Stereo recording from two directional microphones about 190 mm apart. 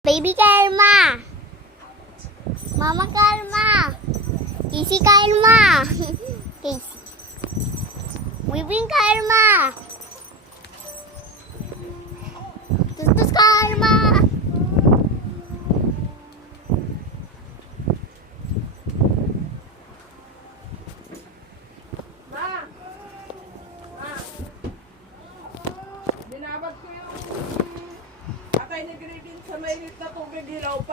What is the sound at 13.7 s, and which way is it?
Child singing, centre (ahead or behind).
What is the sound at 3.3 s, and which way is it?
Child singing, 5° left (ahead or behind).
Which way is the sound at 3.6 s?
5° right (ahead or behind).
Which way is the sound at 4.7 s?
20° right (ahead or behind).